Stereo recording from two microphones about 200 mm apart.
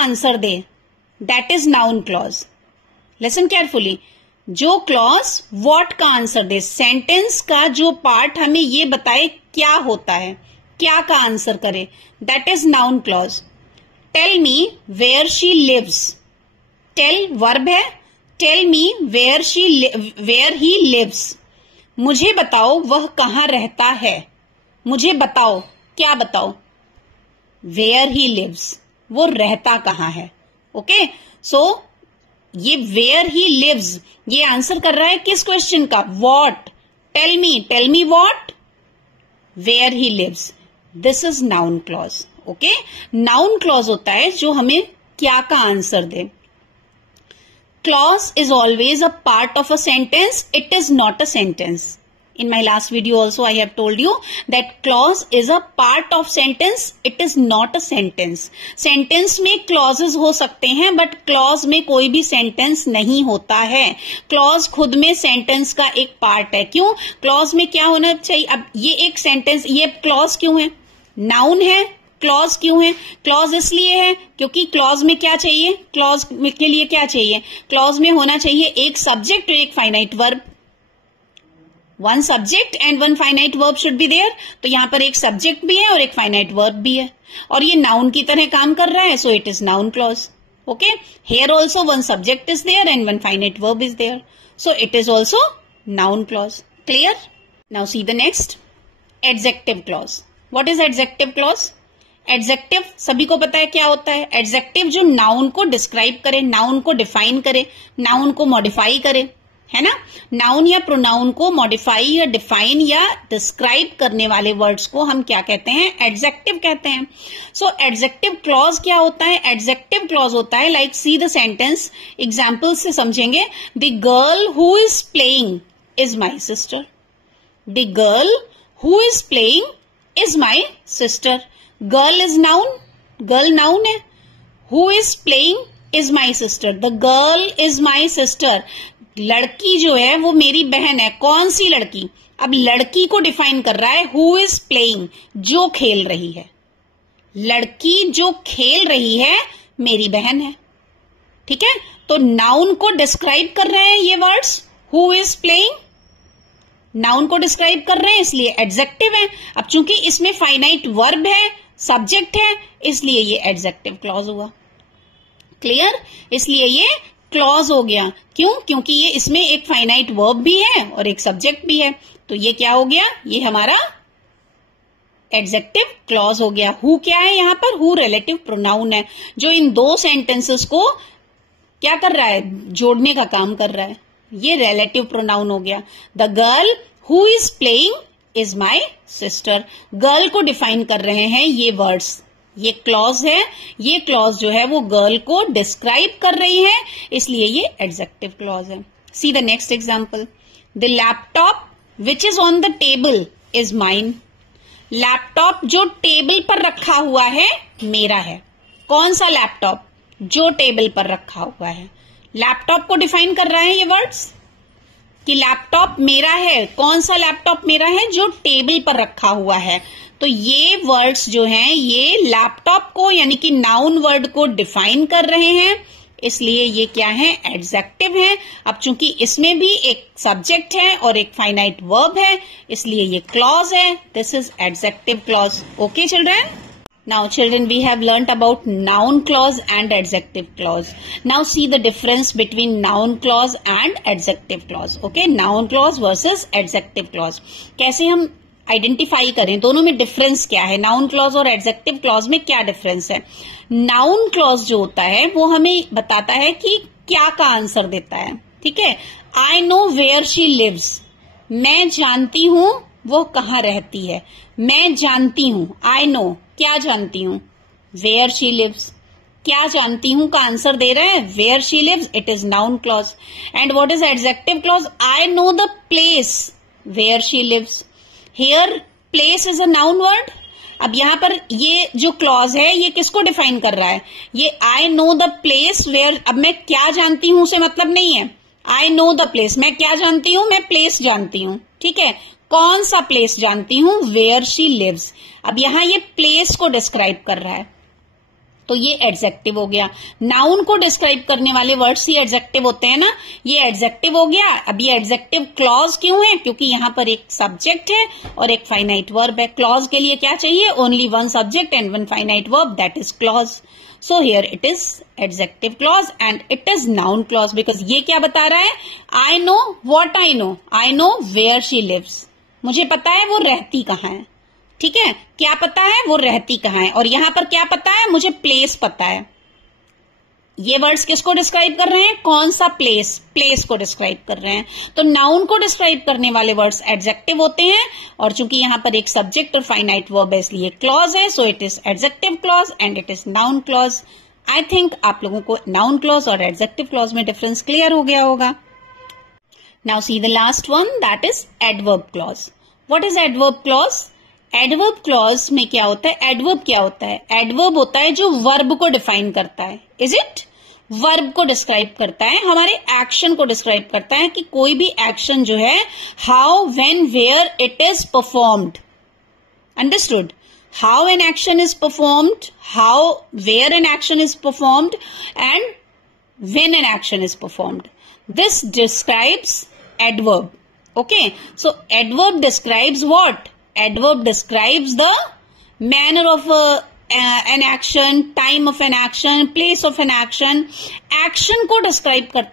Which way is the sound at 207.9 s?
35° left (ahead or behind).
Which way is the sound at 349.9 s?
35° left (ahead or behind).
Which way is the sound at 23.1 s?
30° left (ahead or behind).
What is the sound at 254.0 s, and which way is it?
A woman's voice, 25° left (ahead or behind).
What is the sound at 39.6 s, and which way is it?
A woman's voice, 35° left (ahead or behind).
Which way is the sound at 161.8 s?
30° left (ahead or behind).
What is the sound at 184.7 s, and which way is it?
Speech, 30° left (ahead or behind).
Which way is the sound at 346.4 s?
30° left (ahead or behind).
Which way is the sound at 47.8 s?
35° left (ahead or behind).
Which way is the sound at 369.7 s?
35° left (ahead or behind).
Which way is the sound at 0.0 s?
35° left (ahead or behind).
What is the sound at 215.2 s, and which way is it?
A woman's voice, 30° left (ahead or behind).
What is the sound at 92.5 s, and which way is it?
A woman's voice, 35° left (ahead or behind).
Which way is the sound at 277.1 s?
25° left (ahead or behind).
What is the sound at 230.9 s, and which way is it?
A woman's voice, 30° left (ahead or behind).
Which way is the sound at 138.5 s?
35° left (ahead or behind).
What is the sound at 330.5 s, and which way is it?
A woman's voice, 30° left (ahead or behind).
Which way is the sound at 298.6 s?
25° left (ahead or behind).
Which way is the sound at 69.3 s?
35° left (ahead or behind).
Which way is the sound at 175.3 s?
35° left (ahead or behind).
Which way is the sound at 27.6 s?
35° left (ahead or behind).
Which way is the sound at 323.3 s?
25° left (ahead or behind).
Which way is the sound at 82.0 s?
35° left (ahead or behind).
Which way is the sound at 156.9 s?
30° left (ahead or behind).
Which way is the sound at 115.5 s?
35° left (ahead or behind).